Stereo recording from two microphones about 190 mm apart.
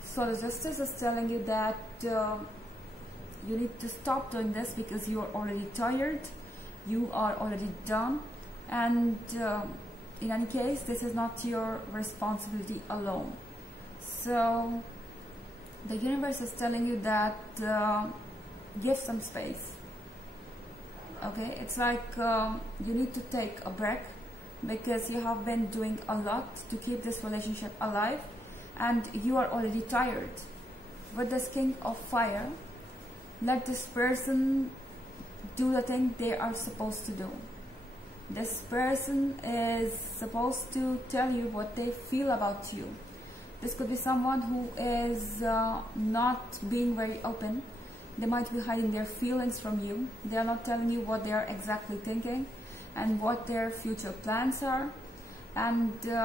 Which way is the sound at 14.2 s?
10° left (ahead or behind).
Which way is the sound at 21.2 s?
15° left (ahead or behind).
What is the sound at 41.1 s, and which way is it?
A woman's voice, 15° left (ahead or behind).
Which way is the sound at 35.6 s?
10° left (ahead or behind).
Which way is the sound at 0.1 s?
15° left (ahead or behind).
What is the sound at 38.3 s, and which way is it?
A woman's voice, 15° left (ahead or behind).